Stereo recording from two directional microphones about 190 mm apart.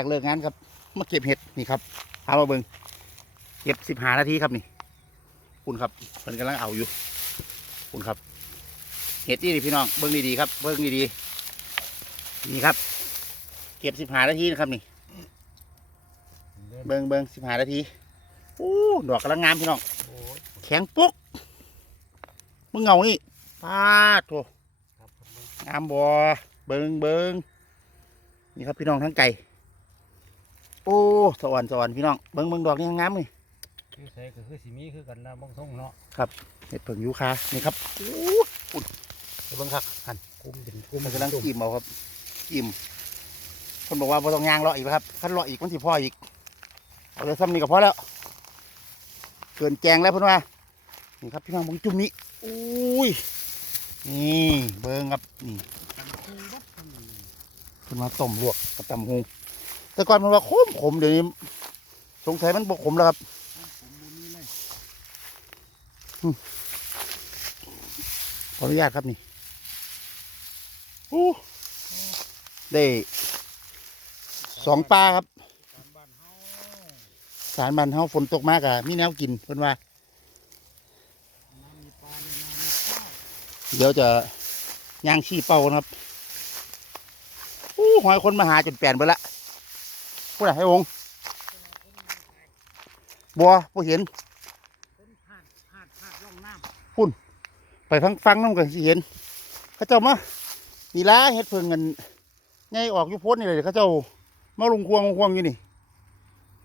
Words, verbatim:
เลิกงานครับมาเก็บเห็ดนี่ครับเอามาเบิ่งเก็บสิบห้านาทีครับนี่คุณครับมันกำลังเอาอยู่คุณครับเห็ดนี่พี่น้องเบิ่งดีๆครับเบิ่งดีๆนี่ครับเก็บสิบห้านาทีนะครับนี่เบิ่งเบิ่งสิบห้านาทีโอ้ดอกกำลังงามพี่น้องแข็งปุ๊กมึงเงานี่ปาดโถงามบ่เบิ่งเบิ่งนี่ครับพี่น้องทั้งไก่โอ้สวรรค์สวรรค์พี่น้องเบิ่งเบิ่งดอกนี่งามนี่คือใส่ก็คือสีมีคือกันนะบางทรงเนาะครับเห็ดเผิงยูคานี่ครับโอ้อุ่นเบิ่งครับหันกุ้มเป็นกุ้มมันกำลังอิ่มเอาครับอิ่มคนบอกว่าพอต้องยางเลาะอีกครับขั้นเลาะอีกมันสิพออีกเอาเลยซ้ำนี่ก็พอแล้วเกินแจงแล้วเพื่อนว่านี่ครับพี่น้องมึงจุ่มนี้อุ้ยนี่เบิ่งครับนี่เพื่อนมาต้มลวกกับตำหูแต่ก่อนมันว่าขมขมเดี๋ยวนี้สงสัยมันบกขมแล้วครับขออนุญาตครับนี่อู้ได้สองปลาครับสารบันเฮาฝนตกมากอะมีแนวกินเพื่อนว่าเดี๋ยวจะย่างชี้เป่านะครับอู้หอยคนมาหาจนแปลนไปละพูดอะไรให้องบัวพอเห็นพุ่นไปฟังฟังน้ำกันสิเห็นเขาเจ้ามานี่ละเฮ็ดเพิ่งเงินไงออกยุพ้นนี่เลยเขาเจ้ามาลงควงลงควงอยู่นี่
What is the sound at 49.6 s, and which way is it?
Speech, 20° left (ahead or behind).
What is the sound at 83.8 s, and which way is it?
Speech, 30° left (ahead or behind).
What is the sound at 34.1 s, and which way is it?
Speech, 40° left (ahead or behind).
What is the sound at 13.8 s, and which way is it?
Speech, 10° left (ahead or behind).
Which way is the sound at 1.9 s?
5° right (ahead or behind).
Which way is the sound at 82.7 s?
10° right (ahead or behind).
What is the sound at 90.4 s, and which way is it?
Speech, 10° right (ahead or behind).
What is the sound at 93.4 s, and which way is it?
Speech, 15° left (ahead or behind).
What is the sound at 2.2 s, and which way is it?
Speech, 15° left (ahead or behind).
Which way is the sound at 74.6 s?
20° left (ahead or behind).